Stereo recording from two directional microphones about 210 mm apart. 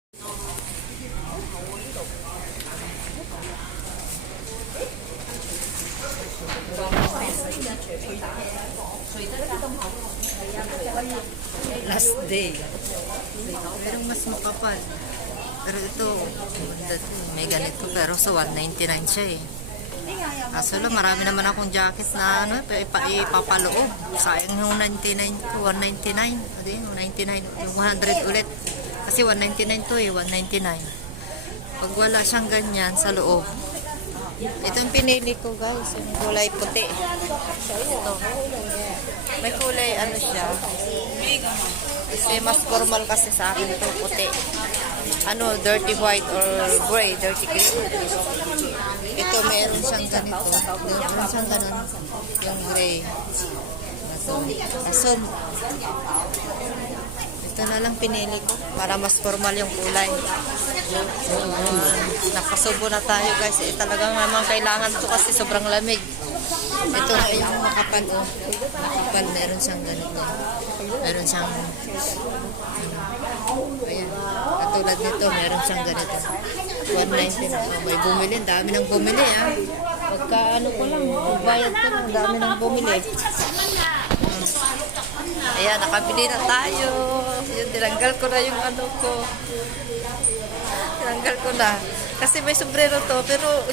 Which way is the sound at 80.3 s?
35° left (ahead or behind).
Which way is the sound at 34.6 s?
55° left (ahead or behind).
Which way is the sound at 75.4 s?
35° left (ahead or behind).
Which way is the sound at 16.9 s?
55° left (ahead or behind).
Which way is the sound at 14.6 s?
60° left (ahead or behind).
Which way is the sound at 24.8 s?
60° left (ahead or behind).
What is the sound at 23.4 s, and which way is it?
A woman's voice, 55° left (ahead or behind).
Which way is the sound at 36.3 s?
15° left (ahead or behind).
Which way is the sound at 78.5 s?
40° left (ahead or behind).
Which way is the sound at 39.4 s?
5° left (ahead or behind).